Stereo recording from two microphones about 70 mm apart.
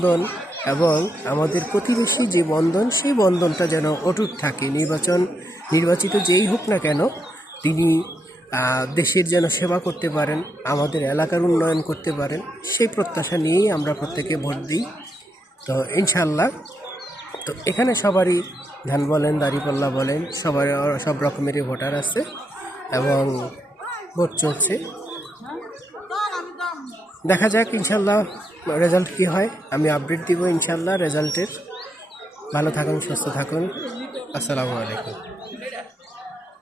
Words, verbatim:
বন্ধন এবং আমাদের প্রতিবেশী যে বন্ধন, সেই বন্ধনটা যেন অটুট থাকে। নির্বাচন নির্বাচিত যেই হোক না কেন, তিনি দেশের যেন সেবা করতে পারেন, আমাদের এলাকার উন্নয়ন করতে পারেন, সেই প্রত্যাশা নিয়েই আমরা প্রত্যেকে ভোট দিই। তো ইনশাল্লাহ, তো এখানে সবারই ধান বলেন, দাঁড়িপাল্লা বলেন, সবার সব রকমেরই ভোটার আছে এবং ভোট চলছে। দেখা যাক ইনশাল্লাহ রেজাল্ট কী হয়, আমি আপডেট দিব ইনশাল্লাহ রেজাল্টের। ভালো থাকুন, সুস্থ থাকুন, আসসালামু আলাইকুম।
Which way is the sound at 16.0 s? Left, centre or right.
Left.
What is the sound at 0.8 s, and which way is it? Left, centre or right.
Speech, left.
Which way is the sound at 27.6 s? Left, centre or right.
Left.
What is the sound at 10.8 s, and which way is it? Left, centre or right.
Speech, left.